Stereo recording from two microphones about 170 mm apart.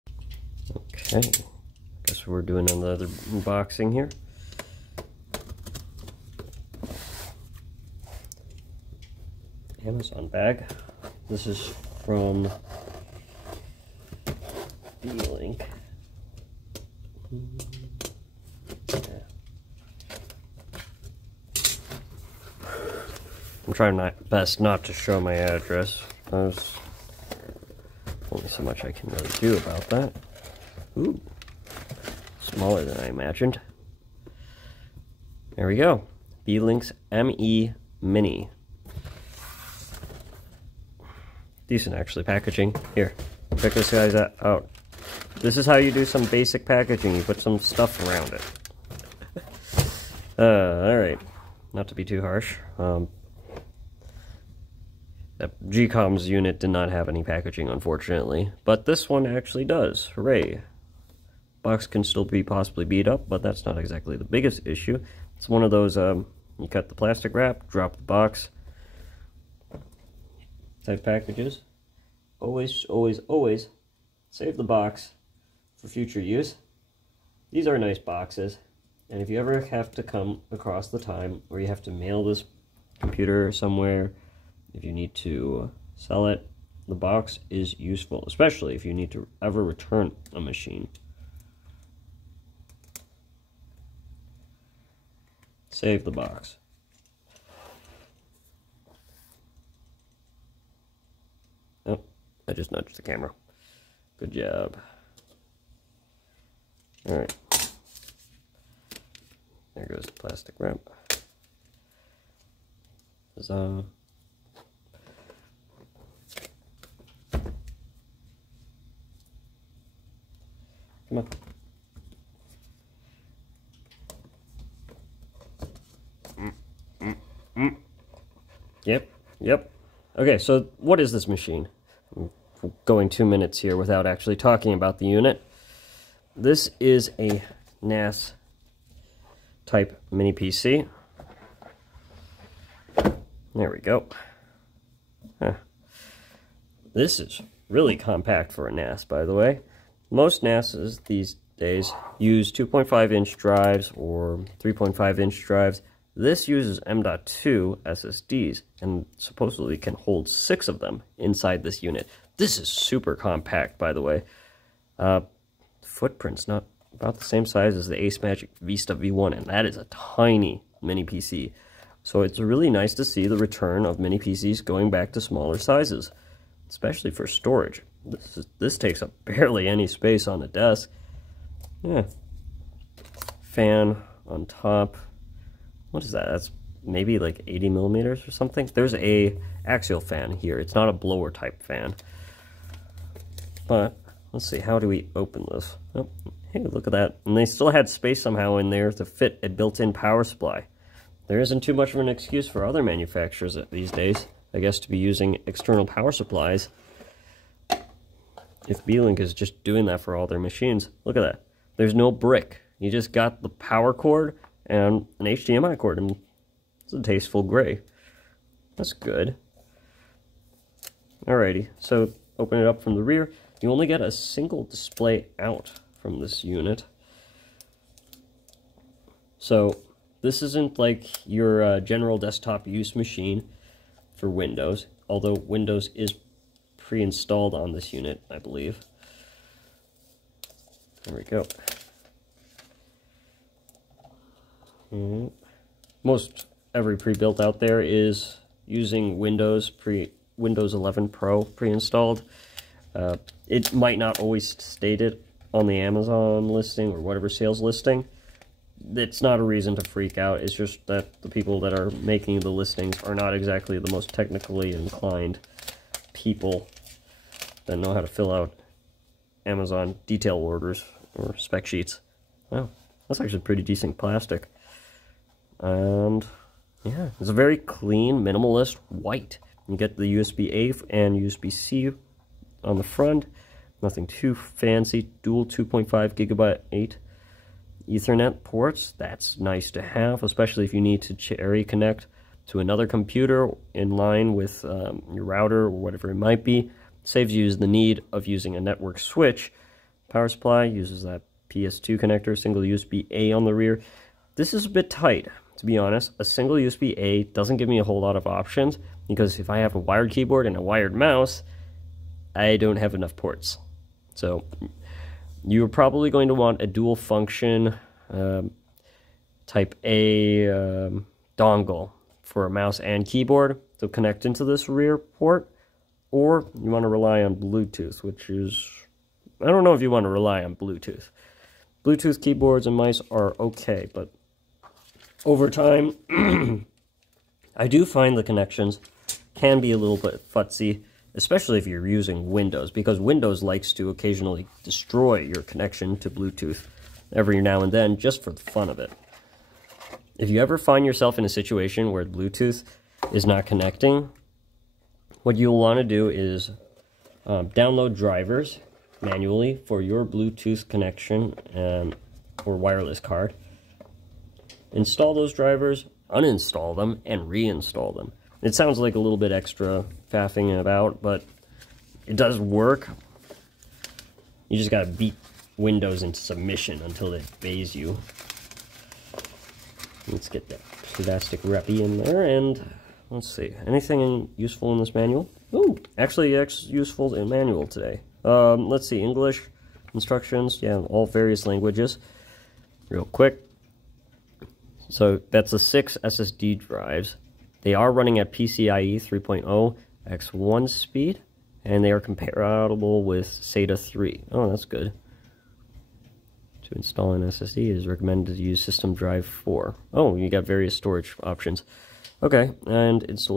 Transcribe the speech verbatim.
Okay, guess we're doing another unboxing here. Amazon bag. This is from D-Link. Yeah. I'm trying my best not to show my address. There's only so much I can really do about that. Ooh, smaller than I imagined. There we go. D-Link's M E Mini. Decent, actually, packaging. Here, check this guy's out. This is how you do some basic packaging. You put some stuff around it. uh, Alright, not to be too harsh. Um, that G COM's unit did not have any packaging, unfortunately. But this one actually does. Hooray. Box can still be possibly beat up, but that's not exactly the biggest issue. It's one of those, um, you cut the plastic wrap, drop the box type packages. Always, always, always save the box for future use. These are nice boxes, and if you ever have to come across the time where you have to mail this computer somewhere, if you need to sell it, the box is useful, especially if you need to ever return a machine. Save the box. Oh, I just nudged the camera. Good job. Alright. There goes the plastic wrap. Huzzah. Come on. Mm, mm, mm. Yep, yep. Okay, so what is this machine? I'm going two minutes here without actually talking about the unit. This is a N A S type mini P C. There we go. Huh. This is really compact for a N A S, by the way. Most N A Ss these days use two point five inch drives or three point five inch drives. This uses M dot two S S Ds and supposedly can hold six of them inside this unit. This is super compact, by the way. Uh, footprint's not about the same size as the AceMagic Vista V one, and that is a tiny mini P C. So it's really nice to see the return of mini P Cs going back to smaller sizes, especially for storage. This is, this takes up barely any space on the desk. Yeah. Fan on top. What is that? That's maybe like eighty millimeters or something. There's a axial fan here. It's not a blower type fan. But let's see, how do we open this? Oh, hey, look at that. And they still had space somehow in there to fit a built-in power supply. There isn't too much of an excuse for other manufacturers these days, I guess, to be using external power supplies. If D-Link is just doing that for all their machines. Look at that. There's no brick. You just got the power cord and an H D M I cord, and It's a tasteful gray. That's good. Alrighty, so open it up from the rear. You only get a single display out from this unit. So this isn't like your uh, general desktop use machine for Windows, although Windows is pre-installed on this unit, I believe. There we go. Mm. Most every pre-built out there is using Windows pre Windows eleven Pro pre-installed. Uh, it might not always state it on the Amazon listing or whatever sales listing. It's not a reason to freak out. It's just that the people that are making the listings are not exactly the most technically inclined people that know how to fill out Amazon detail orders or spec sheets. Wow, that's actually pretty decent plastic. And yeah, it's a very clean, minimalist white. You get the U S B A and U S B C on the front. Nothing too fancy. Dual two point five gigabyte eight Ethernet ports. That's nice to have, especially if you need to cherry connect to another computer in line with um, your router or whatever it might be. Saves you the need of using a network switch. Power supply uses that P S two connector, single U S B A on the rear. This is a bit tight, to be honest. A single U S B A doesn't give me a whole lot of options, because if I have a wired keyboard and a wired mouse, I don't have enough ports. So you're probably going to want a dual function um, type A um, dongle for a mouse and keyboard to connect into this rear port, or you want to rely on Bluetooth, which is, I don't know if you want to rely on Bluetooth. Bluetooth keyboards and mice are okay, but over time, I do find the connections can be a little bit futzy, especially if you're using Windows, because Windows likes to occasionally destroy your connection to Bluetooth every now and then, just for the fun of it. If you ever find yourself in a situation where Bluetooth is not connecting, what you'll want to do is um, download drivers manually for your Bluetooth connection and or wireless card. Install those drivers, uninstall them, and reinstall them. It sounds like a little bit extra faffing about, but it does work. You just gotta beat Windows into submission until it obeys you. Let's get that plastic wrappy in there, and let's see. Anything useful in this manual? Ooh, actually it's useful in manual today. Um, let's see, English instructions, yeah, all various languages. Real quick. So that's the six S S D drives. They are running at PCIe three point oh by one speed, and they are compatible with SATA three. Oh, that's good. To install an S S D, it is recommended to use System Drive four. Oh, you got various storage options. Okay, and installation.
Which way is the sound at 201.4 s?
35° right (ahead or behind).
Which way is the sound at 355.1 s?
25° left (ahead or behind).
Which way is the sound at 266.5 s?
5° left (ahead or behind).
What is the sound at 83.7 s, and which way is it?
Speech, 40° left (ahead or behind).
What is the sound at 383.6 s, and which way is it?
Speech, 15° left (ahead or behind).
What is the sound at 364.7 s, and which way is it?
Speech, 45° right (ahead or behind).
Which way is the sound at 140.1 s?
10° right (ahead or behind).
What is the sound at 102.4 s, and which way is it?
Speech, 15° left (ahead or behind).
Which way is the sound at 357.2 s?
45° right (ahead or behind).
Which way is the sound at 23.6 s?
10° right (ahead or behind).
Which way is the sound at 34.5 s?
10° left (ahead or behind).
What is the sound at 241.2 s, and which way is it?
Speech, 25° left (ahead or behind).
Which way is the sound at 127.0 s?
45° left (ahead or behind).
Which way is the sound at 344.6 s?
25° left (ahead or behind).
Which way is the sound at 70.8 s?
40° right (ahead or behind).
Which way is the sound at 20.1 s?
5° right (ahead or behind).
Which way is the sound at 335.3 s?
35° left (ahead or behind).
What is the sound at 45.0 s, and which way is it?
Crumpling, 5° right (ahead or behind).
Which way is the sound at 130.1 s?
35° left (ahead or behind).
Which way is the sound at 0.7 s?
40° right (ahead or behind).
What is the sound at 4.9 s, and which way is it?
Typewriter, 5° left (ahead or behind).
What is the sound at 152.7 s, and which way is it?
Speech, 15° right (ahead or behind).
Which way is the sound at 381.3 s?
50° right (ahead or behind).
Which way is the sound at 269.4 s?
15° left (ahead or behind).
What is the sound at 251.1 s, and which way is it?
Speech, 5° left (ahead or behind).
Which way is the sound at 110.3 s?
20° left (ahead or behind).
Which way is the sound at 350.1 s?
30° right (ahead or behind).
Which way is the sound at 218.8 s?
25° right (ahead or behind).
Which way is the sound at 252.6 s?
Centre (ahead or behind).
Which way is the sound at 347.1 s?
5° right (ahead or behind).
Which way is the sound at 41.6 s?
10° left (ahead or behind).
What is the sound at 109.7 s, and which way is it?
Speech, 20° left (ahead or behind).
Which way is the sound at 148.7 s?
15° right (ahead or behind).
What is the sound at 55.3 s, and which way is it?
Speech, 10° right (ahead or behind).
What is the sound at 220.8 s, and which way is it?
Camera, centre (ahead or behind).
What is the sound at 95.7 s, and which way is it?
Speech, 35° left (ahead or behind).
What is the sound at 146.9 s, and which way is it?
Speech, 35° right (ahead or behind).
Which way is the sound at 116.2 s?
Centre (ahead or behind).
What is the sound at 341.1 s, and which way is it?
Speech, 15° left (ahead or behind).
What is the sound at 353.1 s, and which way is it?
Speech, 35° left (ahead or behind).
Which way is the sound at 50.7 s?
20° left (ahead or behind).